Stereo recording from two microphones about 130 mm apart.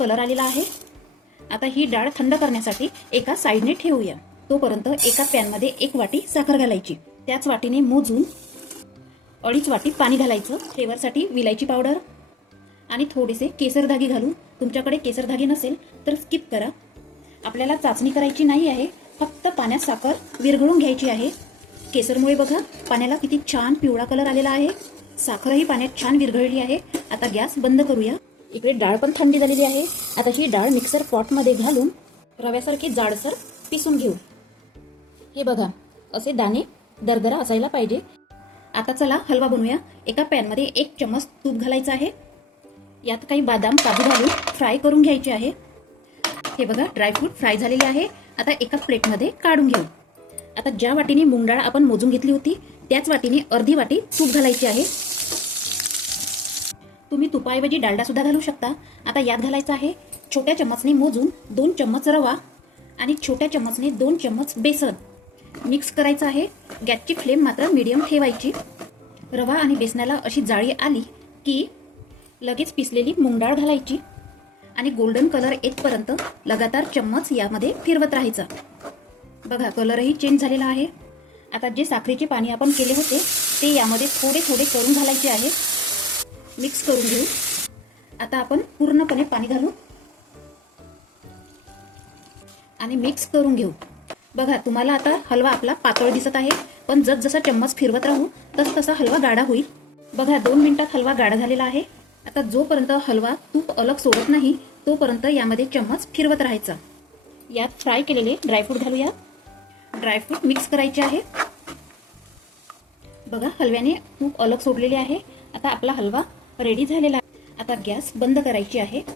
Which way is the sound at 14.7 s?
60° left (ahead or behind).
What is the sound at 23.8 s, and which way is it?
A woman's voice, 70° left (ahead or behind).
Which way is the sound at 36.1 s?
40° left (ahead or behind).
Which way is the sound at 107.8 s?
45° left (ahead or behind).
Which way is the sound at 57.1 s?
55° left (ahead or behind).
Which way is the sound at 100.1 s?
55° left (ahead or behind).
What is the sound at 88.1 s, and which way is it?
Speech, 85° left.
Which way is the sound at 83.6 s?
75° left (ahead or behind).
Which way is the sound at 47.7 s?
90° left.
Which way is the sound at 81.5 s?
55° left (ahead or behind).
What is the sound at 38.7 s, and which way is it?
A woman's voice, 55° left (ahead or behind).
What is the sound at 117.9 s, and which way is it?
A woman's voice, 70° left (ahead or behind).